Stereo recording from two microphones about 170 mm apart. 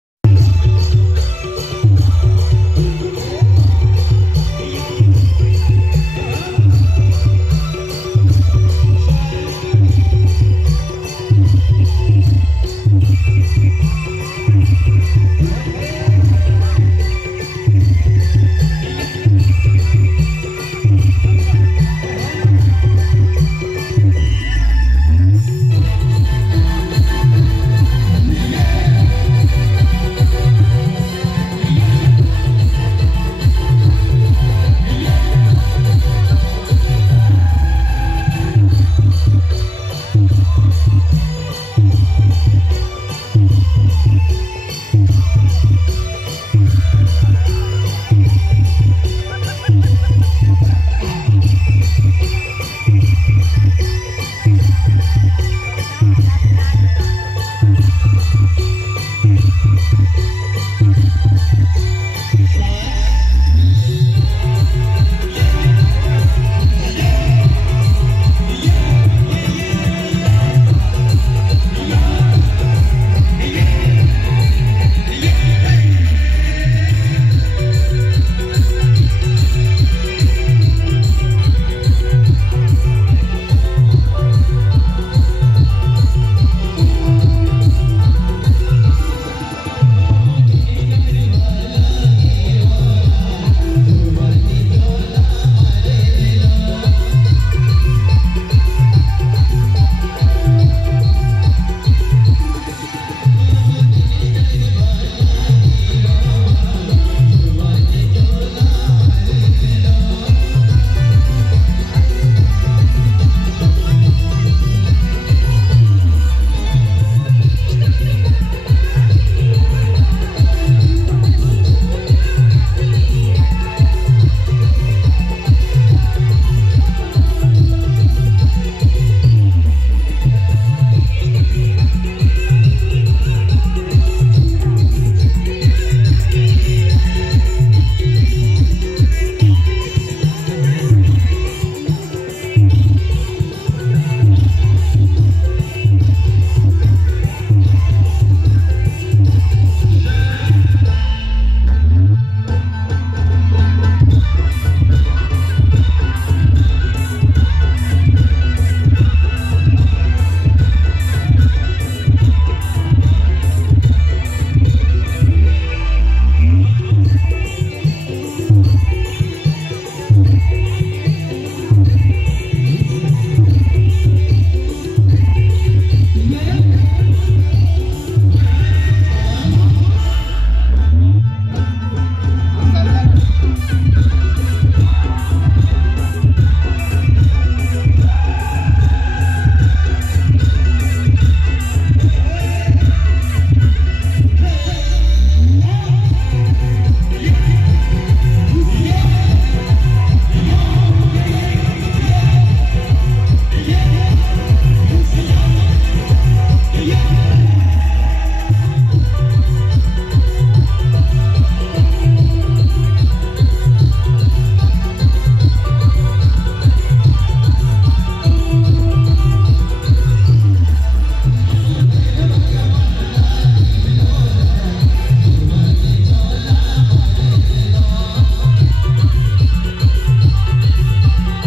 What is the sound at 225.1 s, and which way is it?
Music, 30° right (ahead or behind).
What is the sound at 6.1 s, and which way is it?
Music, 55° right (ahead or behind).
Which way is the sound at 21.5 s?
50° right (ahead or behind).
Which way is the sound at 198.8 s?
40° right (ahead or behind).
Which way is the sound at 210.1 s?
40° right (ahead or behind).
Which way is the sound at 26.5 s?
30° right (ahead or behind).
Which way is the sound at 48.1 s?
45° right (ahead or behind).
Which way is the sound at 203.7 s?
40° right (ahead or behind).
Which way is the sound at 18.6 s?
55° right (ahead or behind).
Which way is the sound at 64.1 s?
40° right (ahead or behind).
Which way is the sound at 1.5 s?
40° right (ahead or behind).